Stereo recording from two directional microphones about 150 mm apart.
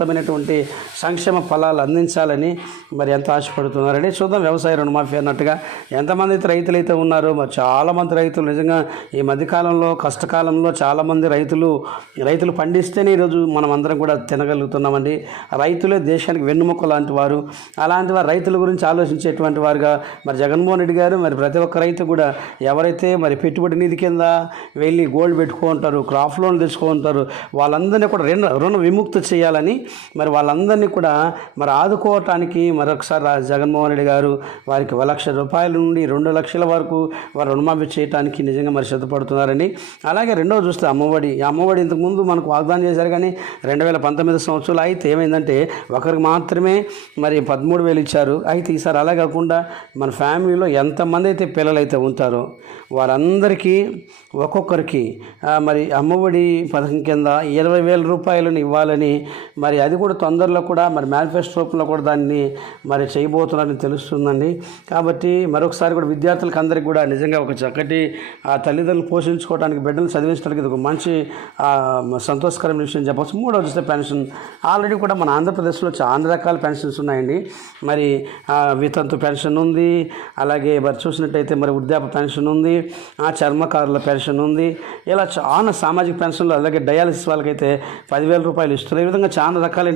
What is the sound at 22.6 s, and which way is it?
A man's voice, 45° right (ahead or behind).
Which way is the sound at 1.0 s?
40° right (ahead or behind).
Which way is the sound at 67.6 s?
90° right.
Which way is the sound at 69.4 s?
45° right (ahead or behind).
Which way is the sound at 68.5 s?
70° right (ahead or behind).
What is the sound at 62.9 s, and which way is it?
A man's voice, 45° right (ahead or behind).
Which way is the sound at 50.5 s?
30° right (ahead or behind).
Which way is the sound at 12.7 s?
35° right (ahead or behind).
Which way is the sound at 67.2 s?
90° right.